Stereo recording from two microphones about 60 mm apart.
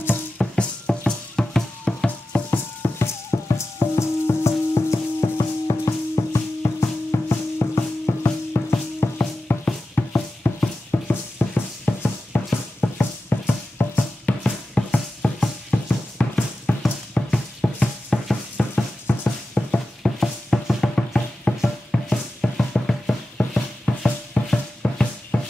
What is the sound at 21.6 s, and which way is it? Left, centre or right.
Music, centre.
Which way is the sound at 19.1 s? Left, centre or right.
Left.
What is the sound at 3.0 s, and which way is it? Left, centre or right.
Music, left.